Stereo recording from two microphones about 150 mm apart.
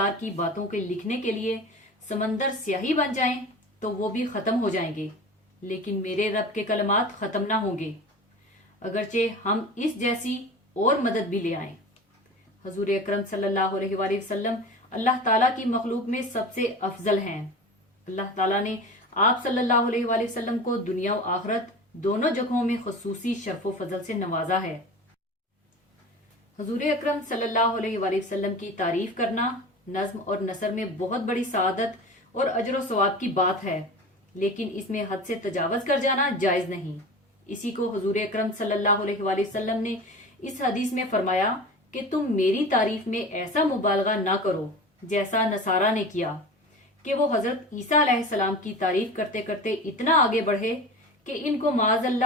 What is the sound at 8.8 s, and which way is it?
A woman's voice, 55° left (ahead or behind).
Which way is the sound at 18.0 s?
55° left (ahead or behind).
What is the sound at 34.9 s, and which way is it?
A woman's voice, 60° left (ahead or behind).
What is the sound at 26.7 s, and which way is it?
A woman's voice, 60° left (ahead or behind).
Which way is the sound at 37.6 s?
55° left (ahead or behind).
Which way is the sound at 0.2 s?
55° left (ahead or behind).